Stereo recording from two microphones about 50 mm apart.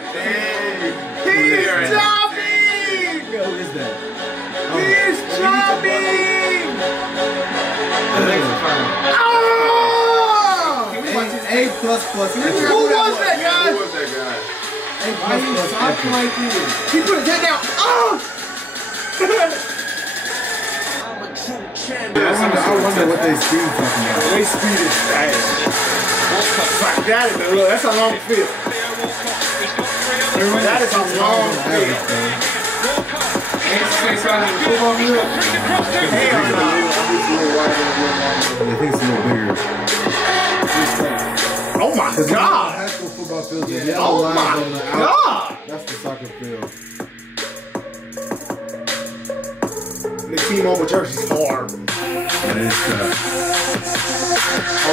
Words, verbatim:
He's chopping! Who is that? Oh. He is chopping! Oh! A plus plus. Who was that guy? Who was that guy? A plus plus. Like he put his head down. Oh! Yeah, I wonder what they speed talking about. They speed is fast. Like that is a look, that's a long field. That is a long field. Hell no. I think it's a little bigger. Oh my god! High school football field. Yeah, oh my god! That's the soccer field. The T-Mobile jersey's hard. That is tough.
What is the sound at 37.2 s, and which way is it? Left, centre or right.
Music, right.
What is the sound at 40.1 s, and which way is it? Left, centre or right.
Music, right.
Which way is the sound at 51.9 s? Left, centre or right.
Right.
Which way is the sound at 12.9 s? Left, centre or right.
Centre.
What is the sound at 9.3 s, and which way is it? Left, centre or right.
Baby cry, centre.